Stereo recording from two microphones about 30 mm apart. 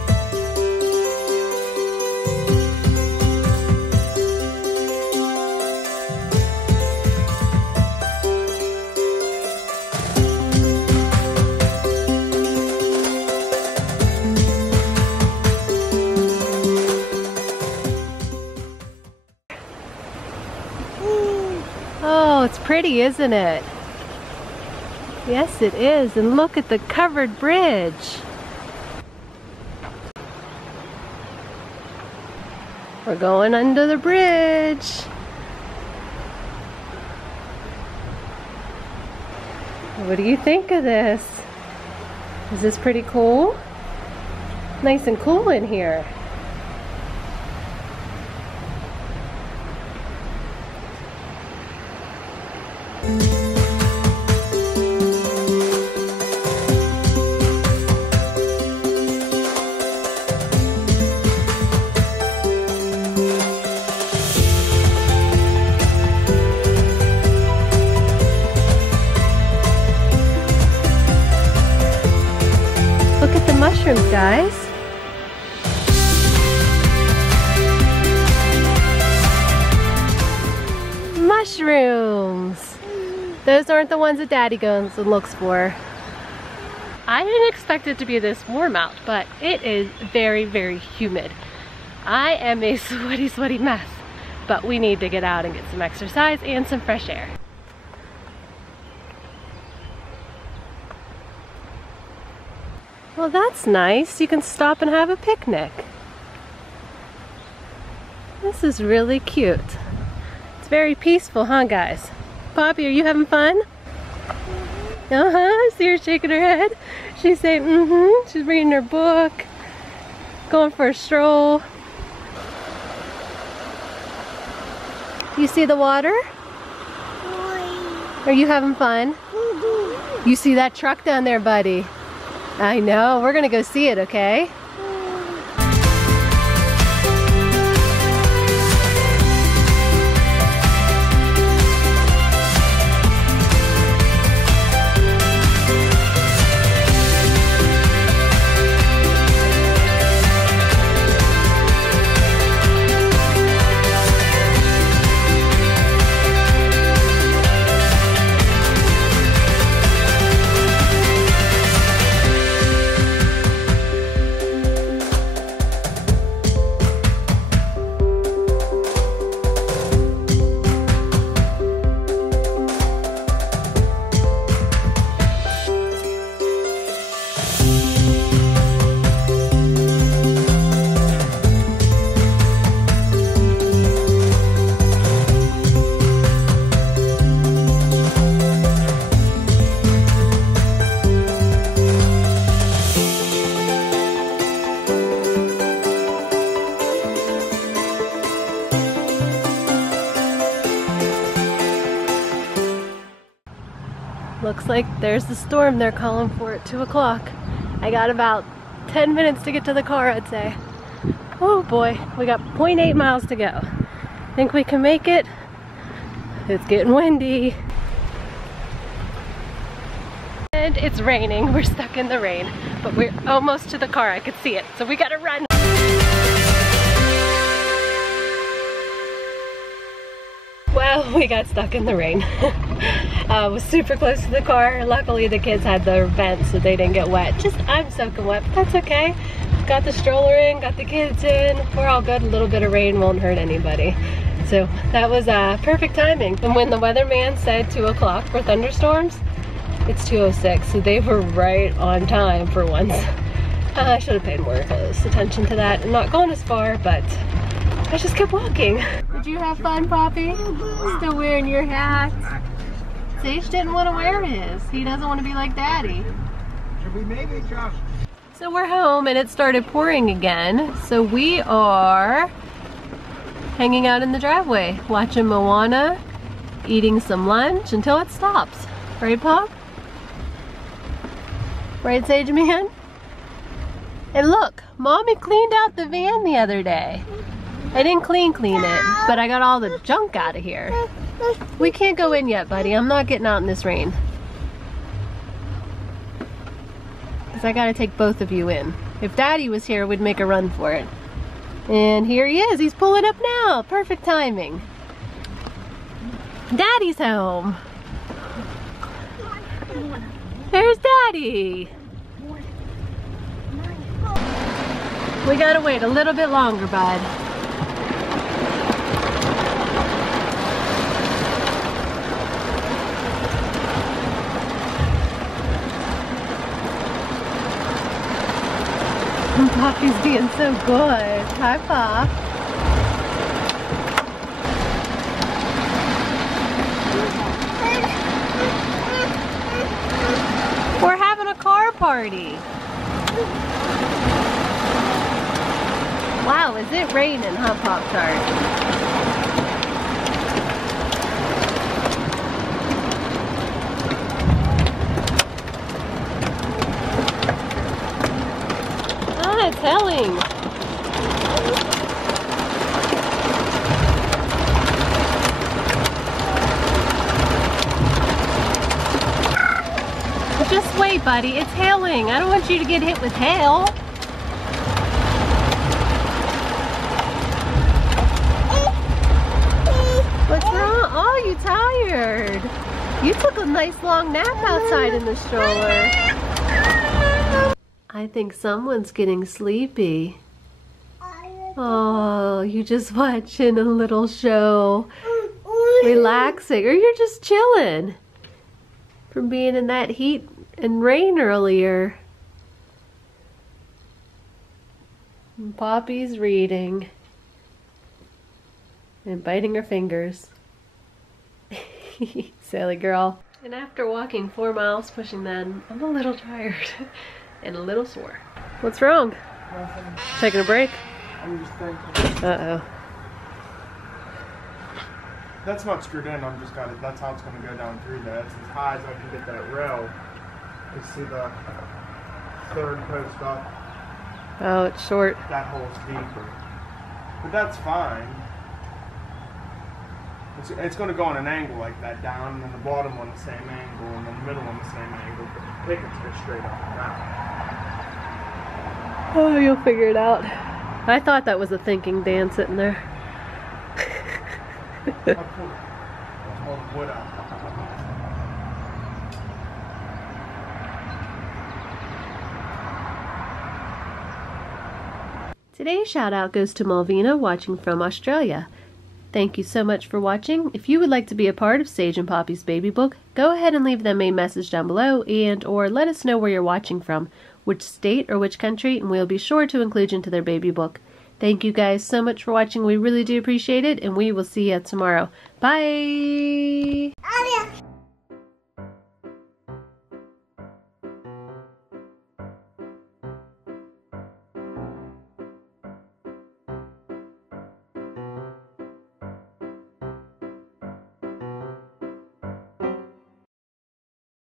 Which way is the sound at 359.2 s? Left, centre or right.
Centre.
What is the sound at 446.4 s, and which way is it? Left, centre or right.
Speech, centre.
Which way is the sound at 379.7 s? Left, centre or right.
Centre.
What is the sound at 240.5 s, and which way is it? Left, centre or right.
Speech, centre.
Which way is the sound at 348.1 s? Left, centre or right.
Right.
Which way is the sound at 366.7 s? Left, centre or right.
Centre.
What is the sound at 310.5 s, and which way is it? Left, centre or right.
Speech, centre.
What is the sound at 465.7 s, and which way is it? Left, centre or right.
Speech, centre.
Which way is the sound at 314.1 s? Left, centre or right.
Centre.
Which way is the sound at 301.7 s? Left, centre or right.
Left.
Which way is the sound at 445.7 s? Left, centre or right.
Right.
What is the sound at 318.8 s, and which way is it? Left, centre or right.
Rain, centre.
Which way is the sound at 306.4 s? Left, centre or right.
Centre.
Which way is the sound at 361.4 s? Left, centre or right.
Centre.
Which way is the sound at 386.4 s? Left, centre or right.
Right.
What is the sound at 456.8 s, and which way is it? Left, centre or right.
Speech, centre.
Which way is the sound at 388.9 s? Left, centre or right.
Centre.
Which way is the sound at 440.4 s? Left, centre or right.
Centre.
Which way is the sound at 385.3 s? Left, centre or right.
Centre.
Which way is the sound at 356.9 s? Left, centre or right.
Centre.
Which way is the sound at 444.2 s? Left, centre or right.
Centre.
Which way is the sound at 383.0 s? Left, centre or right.
Left.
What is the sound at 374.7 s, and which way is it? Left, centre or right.
Vehicle, centre.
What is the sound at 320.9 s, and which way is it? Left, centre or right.
Rain, left.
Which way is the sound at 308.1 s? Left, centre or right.
Centre.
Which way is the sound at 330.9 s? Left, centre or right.
Left.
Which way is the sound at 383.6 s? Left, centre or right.
Left.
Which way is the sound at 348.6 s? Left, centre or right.
Right.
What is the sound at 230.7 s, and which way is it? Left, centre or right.
Speech, centre.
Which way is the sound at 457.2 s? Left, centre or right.
Left.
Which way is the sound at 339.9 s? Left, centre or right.
Centre.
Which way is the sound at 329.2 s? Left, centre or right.
Right.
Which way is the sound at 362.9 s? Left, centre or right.
Centre.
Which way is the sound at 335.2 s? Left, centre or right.
Centre.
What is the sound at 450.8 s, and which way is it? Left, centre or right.
Speech, centre.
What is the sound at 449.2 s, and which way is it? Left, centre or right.
Speech, centre.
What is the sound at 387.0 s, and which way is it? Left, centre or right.
Cat, centre.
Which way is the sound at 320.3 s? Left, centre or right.
Centre.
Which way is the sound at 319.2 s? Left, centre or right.
Centre.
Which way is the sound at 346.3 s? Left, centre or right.
Left.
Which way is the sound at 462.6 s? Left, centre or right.
Centre.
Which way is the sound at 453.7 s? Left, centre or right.
Centre.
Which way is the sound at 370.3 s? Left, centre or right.
Centre.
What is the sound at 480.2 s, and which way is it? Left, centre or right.
Speech, centre.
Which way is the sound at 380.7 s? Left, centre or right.
Left.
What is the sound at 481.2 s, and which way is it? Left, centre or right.
Speech, centre.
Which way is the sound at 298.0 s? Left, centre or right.
Left.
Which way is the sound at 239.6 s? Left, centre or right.
Left.